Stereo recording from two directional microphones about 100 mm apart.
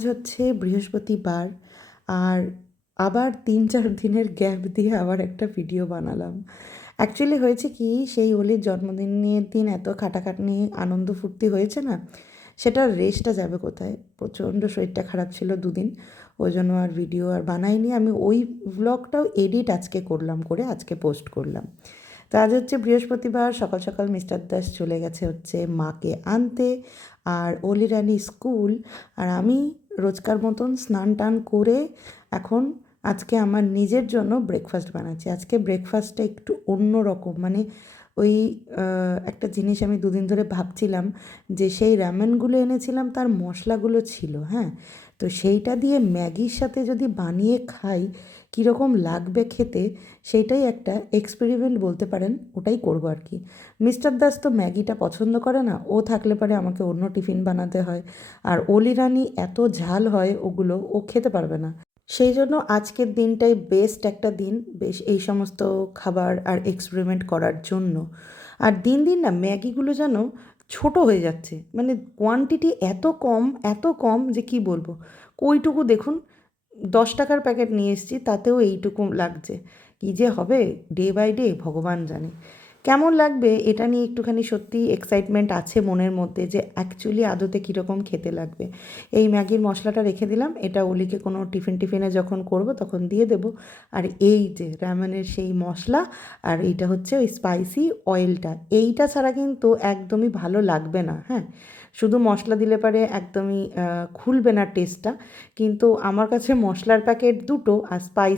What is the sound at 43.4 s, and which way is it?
Speech, 25° left (ahead or behind).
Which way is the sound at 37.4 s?
30° left (ahead or behind).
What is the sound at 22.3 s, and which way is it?
Speech, 25° left (ahead or behind).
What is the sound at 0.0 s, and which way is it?
Speech, 25° left (ahead or behind).